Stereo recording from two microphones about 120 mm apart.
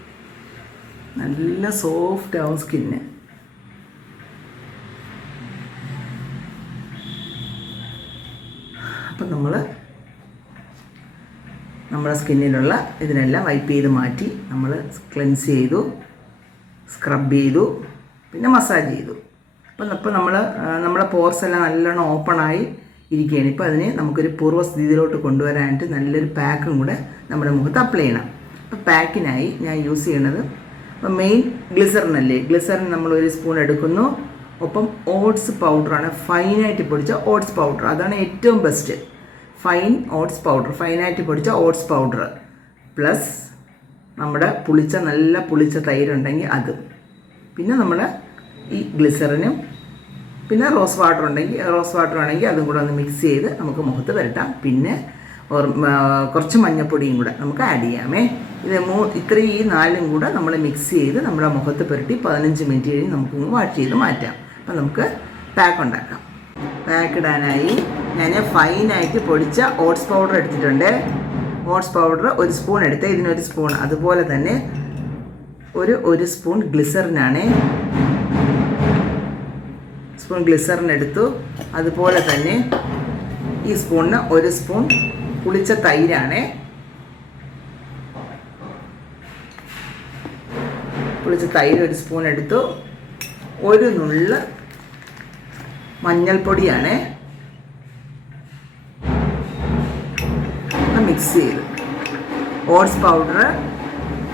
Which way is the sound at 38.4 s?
15° right (ahead or behind).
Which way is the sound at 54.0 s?
15° right (ahead or behind).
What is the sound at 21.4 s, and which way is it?
Speech, 15° right (ahead or behind).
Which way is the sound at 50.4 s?
15° right (ahead or behind).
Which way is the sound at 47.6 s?
15° right (ahead or behind).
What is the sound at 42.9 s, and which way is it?
Speech, 15° right (ahead or behind).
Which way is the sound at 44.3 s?
15° right (ahead or behind).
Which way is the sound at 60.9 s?
25° right (ahead or behind).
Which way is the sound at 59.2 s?
15° right (ahead or behind).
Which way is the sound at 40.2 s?
15° right (ahead or behind).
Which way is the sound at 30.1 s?
25° right (ahead or behind).